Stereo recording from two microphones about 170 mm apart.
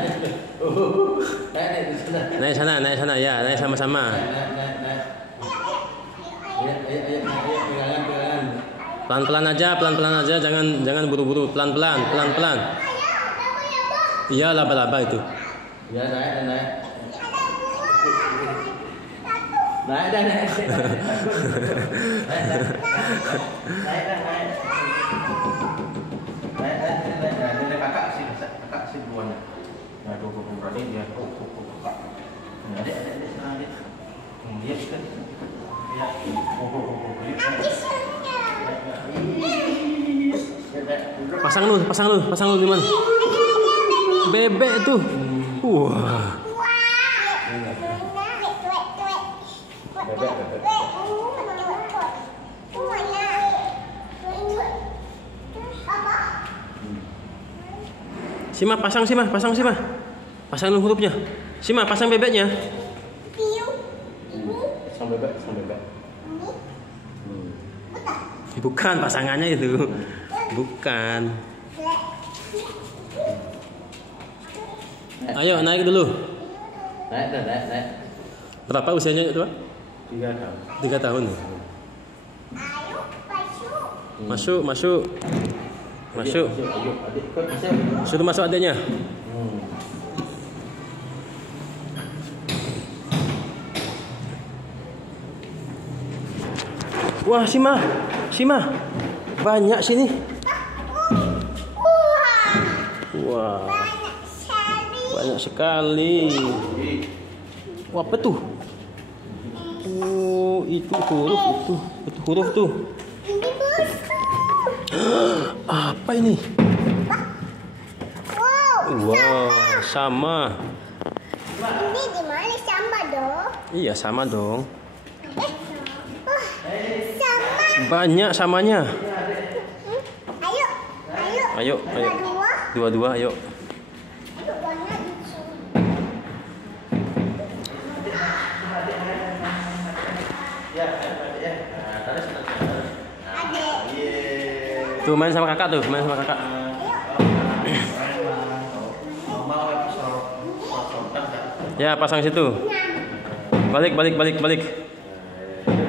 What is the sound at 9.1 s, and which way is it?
A man's voice, 25° right (ahead or behind).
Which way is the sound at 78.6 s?
25° right (ahead or behind).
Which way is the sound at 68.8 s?
10° left (ahead or behind).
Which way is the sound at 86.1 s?
10° right (ahead or behind).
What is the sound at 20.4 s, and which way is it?
A man's voice, 25° right (ahead or behind).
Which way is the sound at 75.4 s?
30° right (ahead or behind).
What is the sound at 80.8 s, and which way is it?
A man's voice, 25° right (ahead or behind).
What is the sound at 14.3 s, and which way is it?
A man's voice, 30° right (ahead or behind).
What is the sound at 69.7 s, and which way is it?
Speech, 10° right (ahead or behind).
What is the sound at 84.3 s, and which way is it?
A man's voice, 25° right (ahead or behind).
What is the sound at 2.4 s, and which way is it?
A man's voice, 25° right (ahead or behind).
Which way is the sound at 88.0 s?
15° right (ahead or behind).